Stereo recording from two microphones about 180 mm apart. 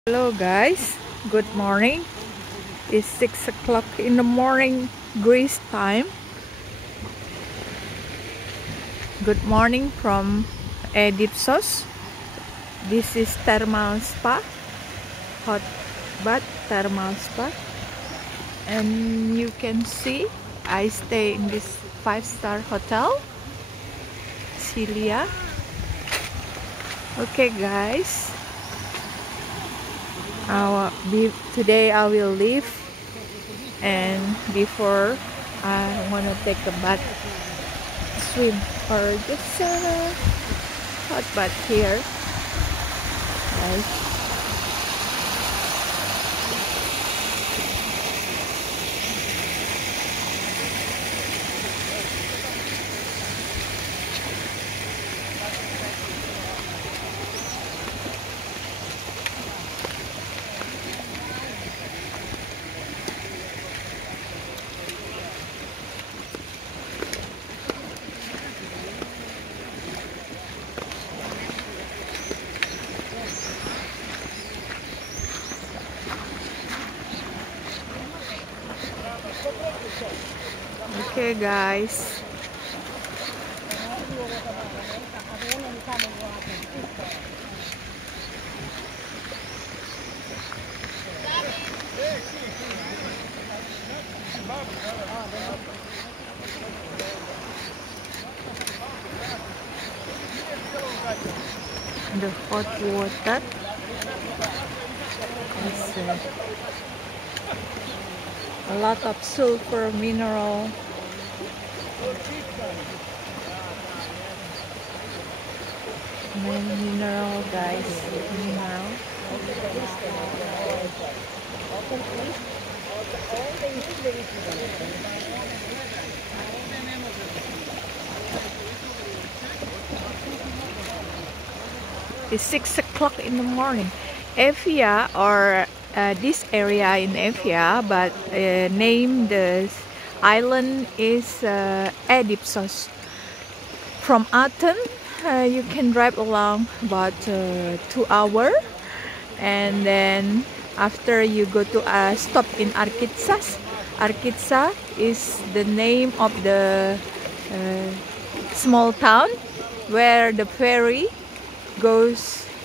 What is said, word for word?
Hello guys, good morning. It's six o'clock in the morning Greece time. Good morning from Edipsos. This is thermal spa, hot bath thermal spa, and you can see I stay in this five-star hotel, Celia. Okay guys, Our, be, today I will leave, and before I want to take a bath, swim, or just a hot bath here. Guys. Okay guys, the hot water is uh, a lot of sulfur mineral. Mineral guys, mineral. It's six o'clock in the morning. Evia, or uh, this area in Evia, but uh, name the island is uh, Edipsos. From Athens, uh, you can drive along about uh, two hours, and then after you go to a uh, stop in Arkitsas. Arkitsa is the name of the uh, small town where the ferry goes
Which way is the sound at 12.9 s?
10° left (ahead or behind).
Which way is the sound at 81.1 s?
5° right (ahead or behind).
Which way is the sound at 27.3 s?
5° right (ahead or behind).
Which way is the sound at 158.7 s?
Centre (ahead or behind).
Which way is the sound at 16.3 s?
15° left (ahead or behind).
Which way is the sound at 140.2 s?
Centre (ahead or behind).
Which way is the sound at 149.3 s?
5° right (ahead or behind).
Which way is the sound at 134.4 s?
5° left (ahead or behind).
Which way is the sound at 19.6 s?
Centre (ahead or behind).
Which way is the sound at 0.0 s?
5° right (ahead or behind).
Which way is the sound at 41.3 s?
20° left (ahead or behind).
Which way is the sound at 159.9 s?
5° right (ahead or behind).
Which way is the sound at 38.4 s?
25° left (ahead or behind).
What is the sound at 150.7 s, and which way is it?
Speech, 5° right (ahead or behind).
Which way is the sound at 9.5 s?
5° left (ahead or behind).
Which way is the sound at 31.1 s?
15° right (ahead or behind).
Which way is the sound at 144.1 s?
5° right (ahead or behind).